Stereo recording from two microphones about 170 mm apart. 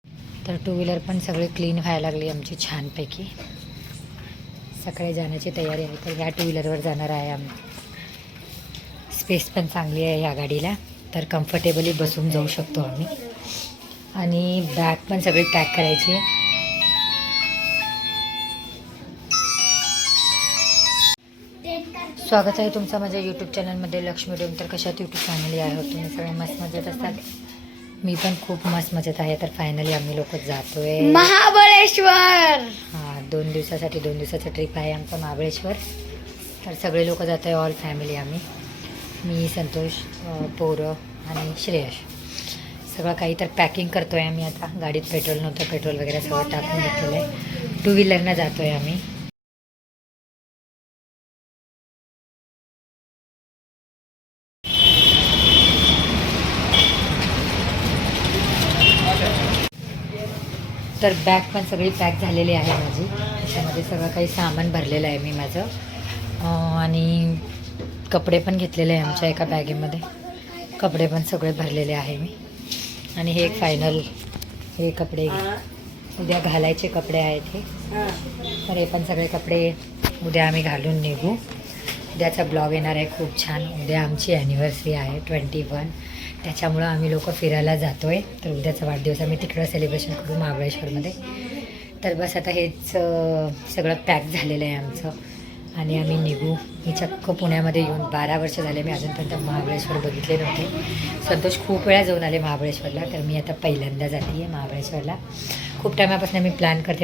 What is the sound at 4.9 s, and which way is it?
Speech, 15° left (ahead or behind).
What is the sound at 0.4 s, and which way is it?
A woman's voice, 10° right (ahead or behind).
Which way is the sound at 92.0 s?
10° right (ahead or behind).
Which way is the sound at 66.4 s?
Centre (ahead or behind).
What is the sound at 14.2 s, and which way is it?
A woman's voice, 15° right (ahead or behind).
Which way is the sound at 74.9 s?
35° right (ahead or behind).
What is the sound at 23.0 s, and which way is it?
A woman's voice, 10° right (ahead or behind).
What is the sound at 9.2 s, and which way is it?
A woman's voice, centre (ahead or behind).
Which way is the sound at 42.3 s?
Centre (ahead or behind).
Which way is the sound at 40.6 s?
20° left (ahead or behind).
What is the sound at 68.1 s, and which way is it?
Speech, centre (ahead or behind).